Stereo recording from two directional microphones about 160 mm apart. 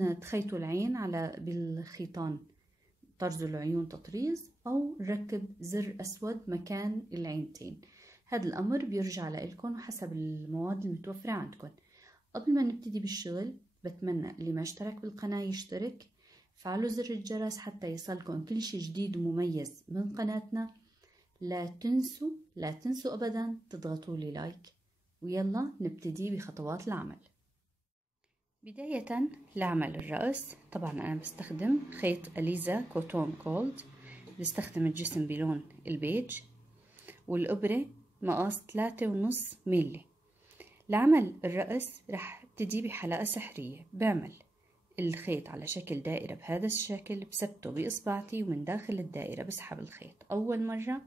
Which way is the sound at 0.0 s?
15° right (ahead or behind).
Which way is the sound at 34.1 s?
10° right (ahead or behind).